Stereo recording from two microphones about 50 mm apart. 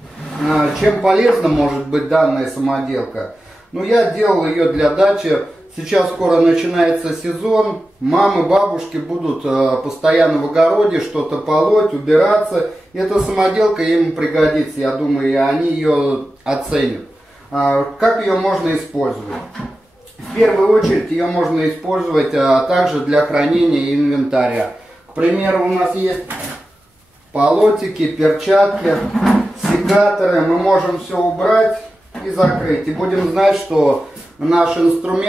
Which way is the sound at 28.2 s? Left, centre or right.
Centre.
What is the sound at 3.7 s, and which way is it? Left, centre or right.
A man's voice, centre.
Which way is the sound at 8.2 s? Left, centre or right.
Centre.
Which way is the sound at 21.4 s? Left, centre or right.
Centre.